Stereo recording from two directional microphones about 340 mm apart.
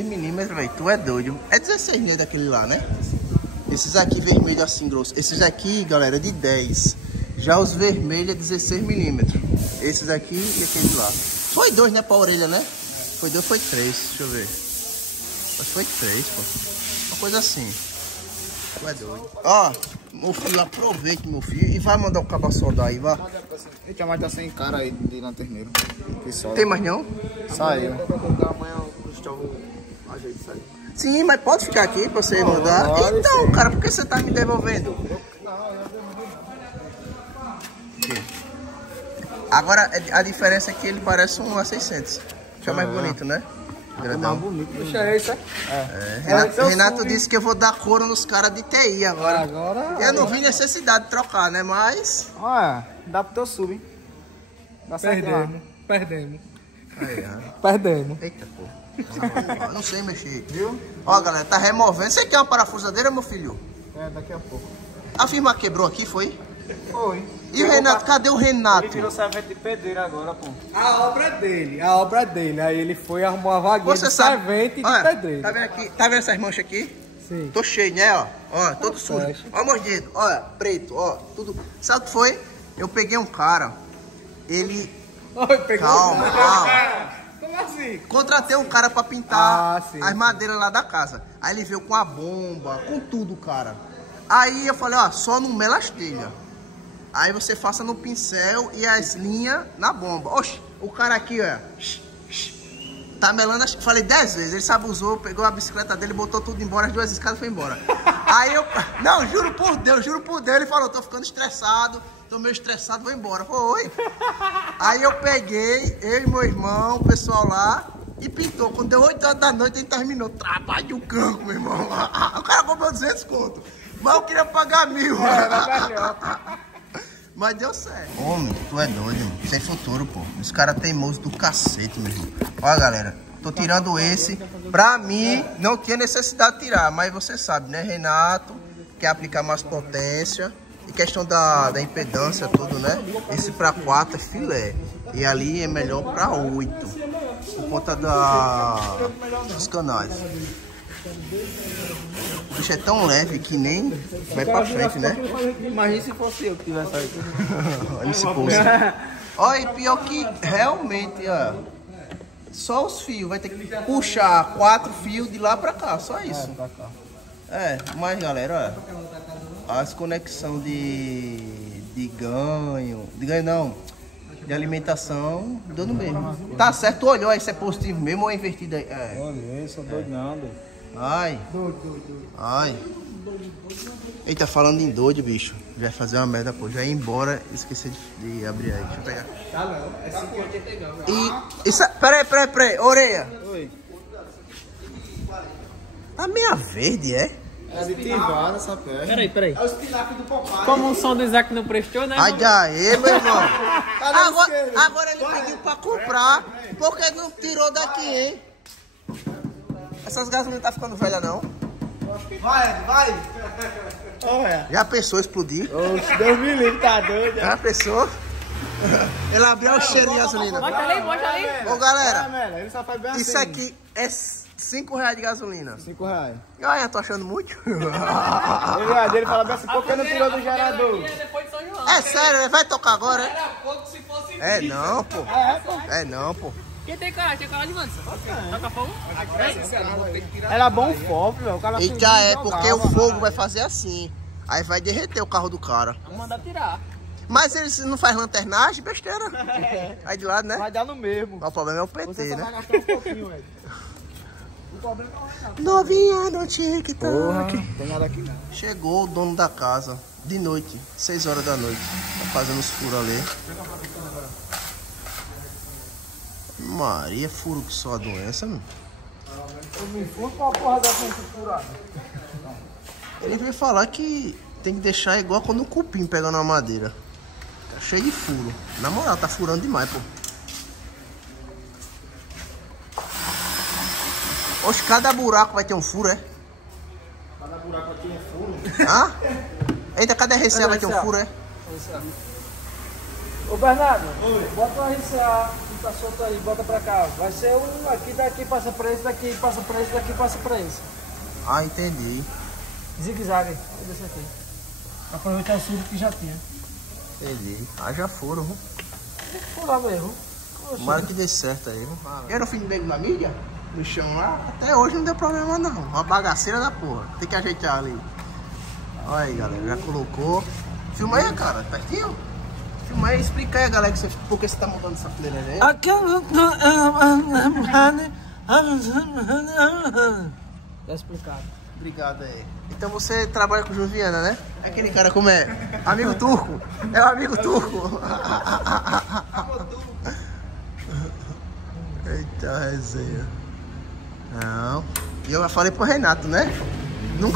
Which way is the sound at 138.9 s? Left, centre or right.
Centre.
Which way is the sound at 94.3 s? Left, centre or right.
Centre.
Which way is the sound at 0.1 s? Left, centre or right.
Centre.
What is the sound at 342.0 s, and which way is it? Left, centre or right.
Speech, centre.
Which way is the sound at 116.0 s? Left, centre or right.
Centre.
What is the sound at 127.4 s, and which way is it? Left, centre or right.
Speech, centre.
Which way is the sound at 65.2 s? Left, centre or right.
Centre.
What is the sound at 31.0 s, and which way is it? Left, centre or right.
Speech, centre.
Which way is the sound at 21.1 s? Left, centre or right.
Centre.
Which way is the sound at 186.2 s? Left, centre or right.
Centre.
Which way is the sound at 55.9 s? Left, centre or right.
Right.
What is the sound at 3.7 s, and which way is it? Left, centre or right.
A man's voice, centre.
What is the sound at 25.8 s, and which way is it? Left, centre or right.
Speech, centre.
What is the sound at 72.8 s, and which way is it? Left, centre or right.
A man's voice, centre.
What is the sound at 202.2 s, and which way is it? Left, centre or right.
A man's voice, centre.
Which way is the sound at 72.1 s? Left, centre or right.
Centre.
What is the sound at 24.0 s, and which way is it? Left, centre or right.
Speech, right.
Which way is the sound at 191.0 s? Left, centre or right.
Centre.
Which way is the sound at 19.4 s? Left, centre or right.
Centre.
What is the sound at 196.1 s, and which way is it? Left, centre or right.
A man's voice, centre.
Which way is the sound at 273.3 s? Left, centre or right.
Centre.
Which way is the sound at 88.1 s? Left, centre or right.
Centre.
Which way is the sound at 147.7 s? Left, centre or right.
Centre.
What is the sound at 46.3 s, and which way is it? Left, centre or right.
Speech, centre.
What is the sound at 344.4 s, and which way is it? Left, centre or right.
Speech, centre.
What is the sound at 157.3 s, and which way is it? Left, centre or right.
Speech, centre.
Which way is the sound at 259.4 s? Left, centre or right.
Centre.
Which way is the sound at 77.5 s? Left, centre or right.
Centre.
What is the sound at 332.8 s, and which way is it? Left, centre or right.
Speech, centre.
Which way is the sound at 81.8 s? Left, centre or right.
Centre.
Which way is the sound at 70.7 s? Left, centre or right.
Right.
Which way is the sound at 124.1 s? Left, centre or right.
Centre.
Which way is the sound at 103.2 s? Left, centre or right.
Centre.